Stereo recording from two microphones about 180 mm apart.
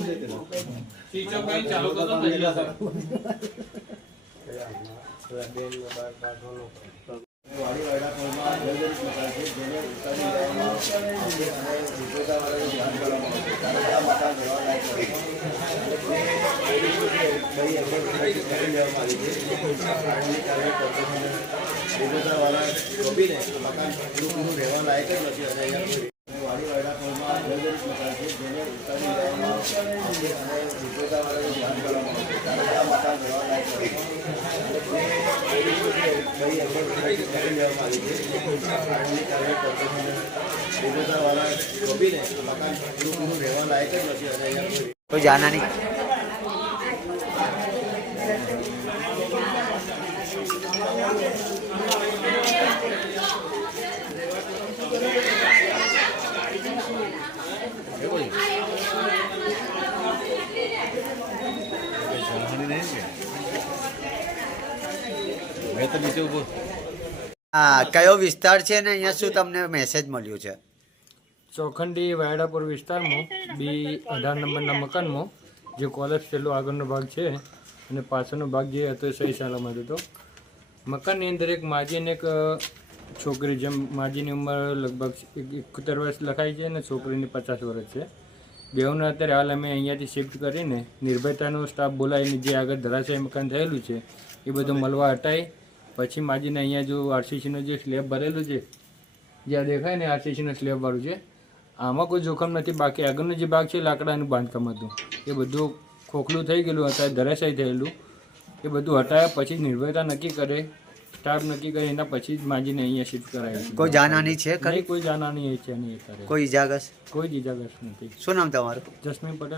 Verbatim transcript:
ચાલુ કરતો વાડી વાયડા કોલમાં જર્જરિત મકાન છે જેને ઉતારી લેવામાં આવશે અને વિક્રેતાવાળાને ધ્યાન કરવામાં આવશે કારણ કે આ મકાન રહેવા લાયક નથી બધી એમની કરી લેવામાં આવી છે કારણની કારણે કોર્પોરેશને વિક્રેતાવાળા રોપીને મકાન પૂરું પૂરું રહેવા લાયક જ નથી અને અહીંયા વાડી વાયડા કોલમાં જર્જરિત મકાન છે જેને ઉતારી લેવામાં આવશે અને વિક્રેતાવાળાને ધ્યાન કરવામાં આવશે કારણ કે આ મકાન રહેવા લાયક નથી બધી એમની કરી લેવામાં આવી છે કારણની કારણે કોર્પોરેશને વિક્રેતાવાળા રોપીને મકાન પૂરું પૂરું રહેવા લાયક જ નથી અને અહીંયા કોઈ જાના નહીં હા કયો વિસ્તાર છે ને અહીંયા શું તમને મેસેજ મળ્યું છે? ચોખંડી વાયડાપુર વિસ્તારમાં બી અઢાર નંબરના મકાનમાં જે કોલેજ પેલો આગળનો ભાગ છે અને પાછળનો ભાગ જે હતો એ સહી સલામત હતો. મકાનની અંદર એક માજી અને એક છોકરી, જેમ માજીની ઉંમર લગભગ એકોતેર વર્ષ લખાઈ છે અને છોકરીની પચાસ વર્ષ છે. બેઉને અત્યારે હાલ અમે અહીંયાથી શિફ્ટ કરીને નિર્ભયતાનો સ્ટાફ બોલાવીને જે આગળ ધરાશાયી મકાન થયેલું છે એ બધું મળવા હટાવી પછી માજીને અહીંયા જો આરસીસીનો જે સ્લેબ ભરેલું છે જ્યાં દેખાય ને આરસીસીનો સ્લેબવાળું છે આમાં કોઈ જોખમ નથી. બાકી આગળનો જે ભાગ છે લાકડાનું બાંધકામ હતું એ બધું ખોખલું થઈ ગયેલું, અત્યારે ધરાશાયી થયેલું એ બધું હટાવ્યા પછી નિર્ભયતા નક્કી કરે, સ્ટાફ નક્કી કરે એના પછી જ માજીને અહીંયા શિફ્ટ કરાય. કોઈ જાનહાની છે? કોઈ જાનહાની છે નહીં અત્યારે. કોઈ ઇજાગ્રસ્ત? કોઈ જ ઇજાગ્રસ્ત નથી. શું નામ તમારું? જસ્મીન પટેલ.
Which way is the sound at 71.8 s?
30° left (ahead or behind).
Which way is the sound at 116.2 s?
5° right (ahead or behind).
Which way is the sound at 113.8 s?
5° right (ahead or behind).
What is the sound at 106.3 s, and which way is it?
Speech, 30° left (ahead or behind).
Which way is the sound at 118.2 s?
5° right (ahead or behind).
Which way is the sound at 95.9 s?
25° left (ahead or behind).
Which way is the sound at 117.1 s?
15° left (ahead or behind).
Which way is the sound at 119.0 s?
25° left (ahead or behind).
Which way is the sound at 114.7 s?
30° left (ahead or behind).